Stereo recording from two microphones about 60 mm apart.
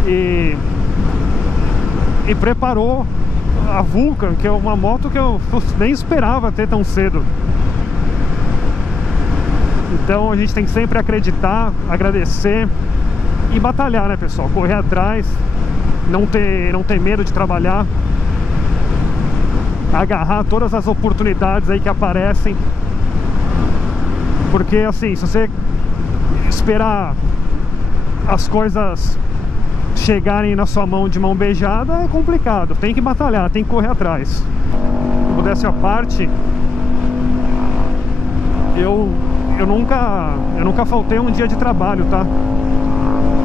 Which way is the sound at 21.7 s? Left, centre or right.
Left.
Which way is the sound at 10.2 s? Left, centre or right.
Left.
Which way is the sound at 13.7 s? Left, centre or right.
Left.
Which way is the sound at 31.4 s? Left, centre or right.
Left.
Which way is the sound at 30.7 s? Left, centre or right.
Left.